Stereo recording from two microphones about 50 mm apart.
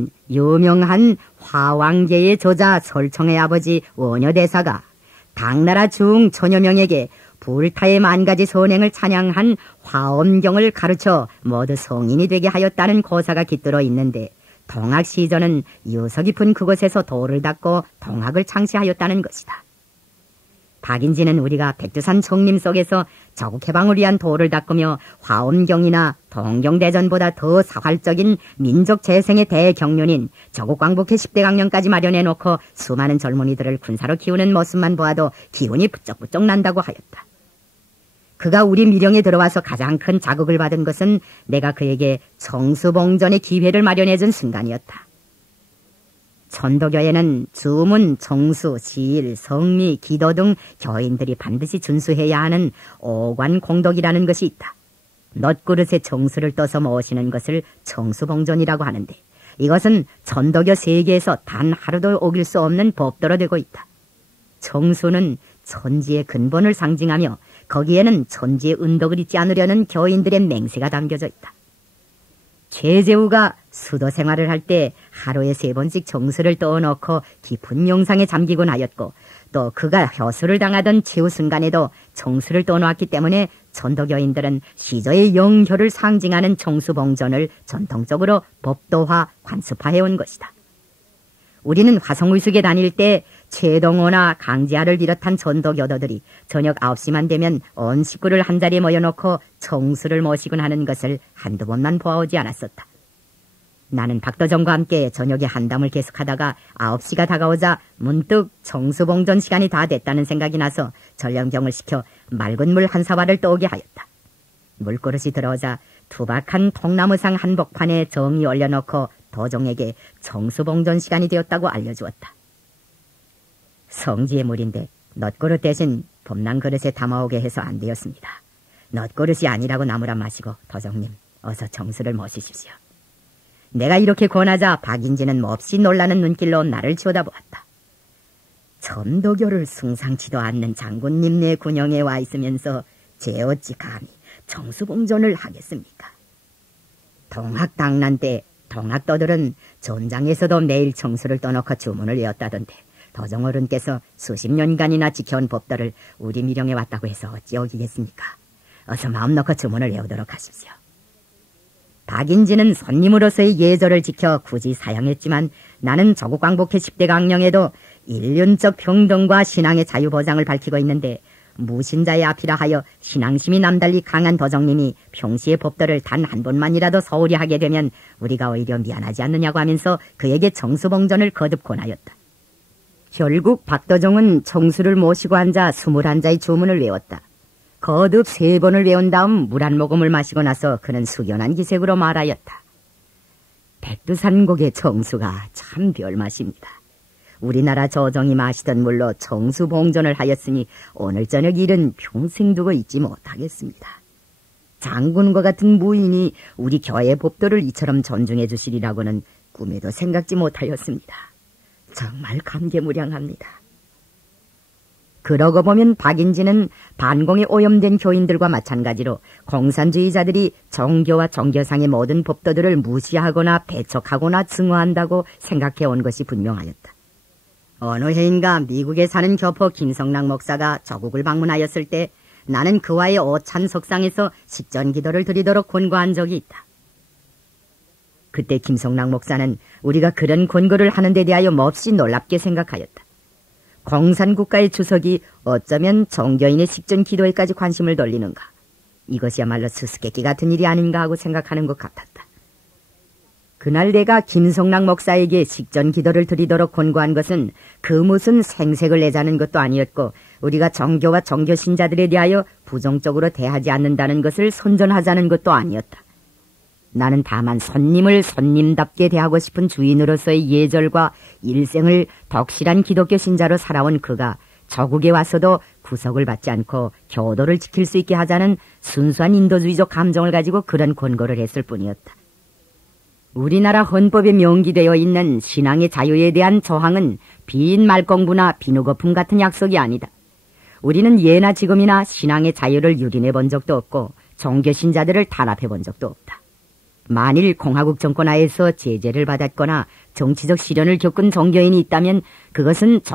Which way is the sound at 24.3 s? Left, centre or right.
Right.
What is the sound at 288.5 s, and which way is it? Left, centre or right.
Speech, right.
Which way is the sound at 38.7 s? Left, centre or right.
Right.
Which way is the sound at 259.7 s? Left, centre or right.
Right.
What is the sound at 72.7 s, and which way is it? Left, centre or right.
Speech, right.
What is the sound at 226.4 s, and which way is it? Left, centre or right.
Speech, right.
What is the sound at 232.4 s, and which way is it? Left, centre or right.
Speech, right.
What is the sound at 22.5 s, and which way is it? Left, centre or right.
Speech, right.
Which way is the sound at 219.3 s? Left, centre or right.
Right.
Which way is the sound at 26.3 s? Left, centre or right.
Right.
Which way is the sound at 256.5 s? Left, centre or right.
Right.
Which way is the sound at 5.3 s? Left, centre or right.
Right.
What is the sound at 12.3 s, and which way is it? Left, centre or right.
Speech, right.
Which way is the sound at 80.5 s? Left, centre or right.
Right.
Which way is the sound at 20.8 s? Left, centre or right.
Right.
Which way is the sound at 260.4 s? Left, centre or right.
Right.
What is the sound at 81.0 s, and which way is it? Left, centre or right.
Speech, right.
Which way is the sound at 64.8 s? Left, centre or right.
Right.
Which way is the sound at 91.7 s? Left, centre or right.
Right.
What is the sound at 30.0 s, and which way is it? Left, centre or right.
Speech, right.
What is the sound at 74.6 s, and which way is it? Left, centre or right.
Speech, right.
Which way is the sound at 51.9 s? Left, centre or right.
Right.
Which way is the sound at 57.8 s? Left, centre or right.
Right.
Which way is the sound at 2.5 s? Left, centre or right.
Right.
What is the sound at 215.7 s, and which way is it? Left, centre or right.
Speech, right.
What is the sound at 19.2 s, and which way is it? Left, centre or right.
Speech, right.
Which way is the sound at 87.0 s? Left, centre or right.
Right.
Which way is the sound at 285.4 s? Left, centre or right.
Right.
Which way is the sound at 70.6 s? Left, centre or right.
Right.